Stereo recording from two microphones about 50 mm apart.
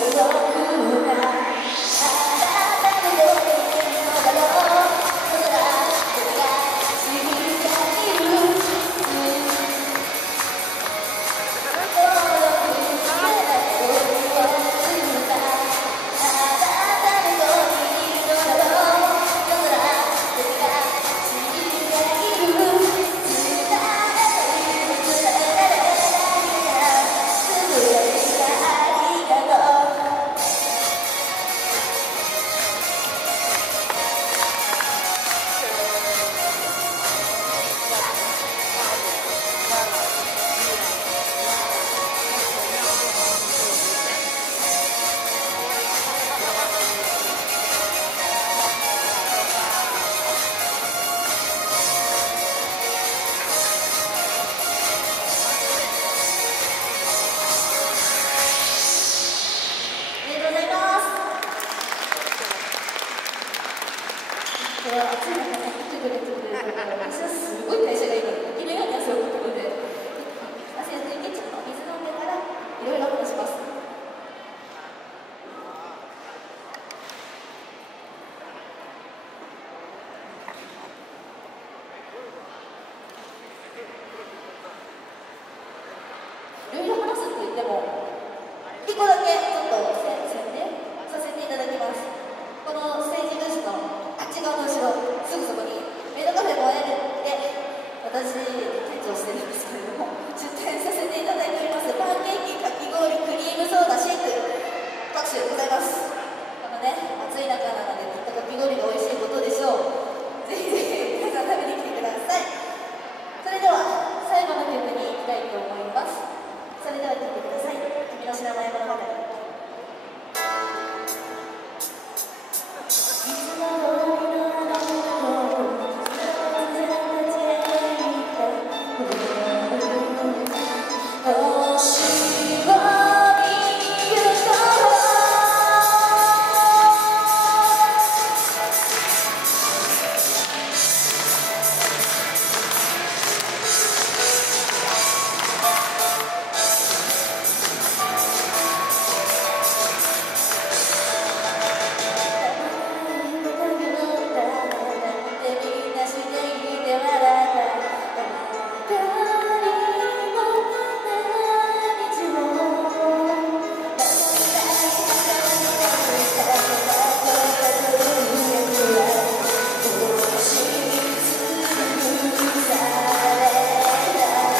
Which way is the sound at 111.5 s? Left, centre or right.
Right.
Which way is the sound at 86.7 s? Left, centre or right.
Centre.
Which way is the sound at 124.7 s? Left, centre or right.
Centre.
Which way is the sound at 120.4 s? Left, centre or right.
Centre.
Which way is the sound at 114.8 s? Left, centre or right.
Centre.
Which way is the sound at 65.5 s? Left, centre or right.
Centre.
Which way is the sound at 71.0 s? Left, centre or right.
Centre.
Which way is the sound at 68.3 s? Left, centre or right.
Centre.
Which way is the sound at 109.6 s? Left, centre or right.
Centre.